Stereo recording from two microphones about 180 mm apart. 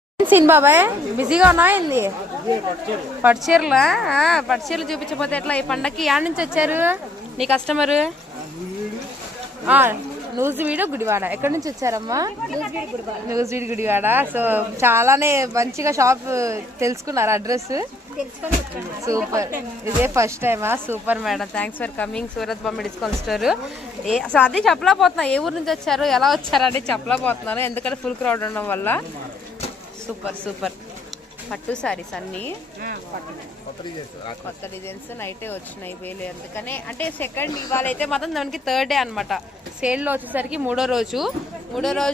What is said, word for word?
Scene బాబాయ్ బిజీగా ఉన్నావా ఏంది? పట్టు చీరలు పట్టు చీరలు చూపించకపోతే ఎట్లా? ఈ పండక్కి యాడ్ నుంచి వచ్చారు నీ కస్టమరు? నూజివీడు గుడివాడ. ఎక్కడి నుంచి వచ్చారమ్మా? నూజివీడు గుడివాడ. సో చాలానే మంచిగా షాప్ తెలుసుకున్నారు అడ్రస్. సూపర్. ఇదే ఫస్ట్ టైమా? Super madam, thanks for coming Surat Bombay discount store. ఏ అసలు అదే చెప్పలేకపోతున్నా ఏ ఊరు నుంచి వచ్చారు ఎలా వచ్చారు అంటే చెప్పలేకపోతున్నాను, ఎందుకంటే ఫుల్ క్రౌడ్ ఉండడం వల్ల. Super super. పట్టు సారీస్ అన్ని కొత్త డిజైన్స్ నైటే వచ్చినాయి వేలు, అందుకనే అంటే సెకండ్ ఇవాళ అయితే మాత్రం దానికి థర్డ్ డే అనమాట. సేల్లో వచ్చేసరికి మూడో రోజు మూడో రోజు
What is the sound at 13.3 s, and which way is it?
A woman's voice, 15° right (ahead or behind).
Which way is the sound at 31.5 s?
5° left (ahead or behind).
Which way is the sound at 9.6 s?
10° right (ahead or behind).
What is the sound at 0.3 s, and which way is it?
A woman's voice, 10° right (ahead or behind).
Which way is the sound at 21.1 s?
5° right (ahead or behind).